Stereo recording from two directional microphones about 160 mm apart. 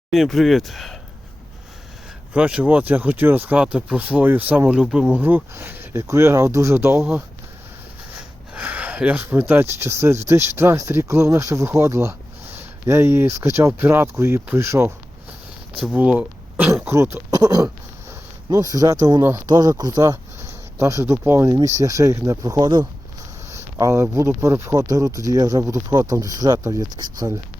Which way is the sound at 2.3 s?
10° right (ahead or behind).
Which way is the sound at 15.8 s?
5° right (ahead or behind).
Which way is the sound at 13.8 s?
15° right (ahead or behind).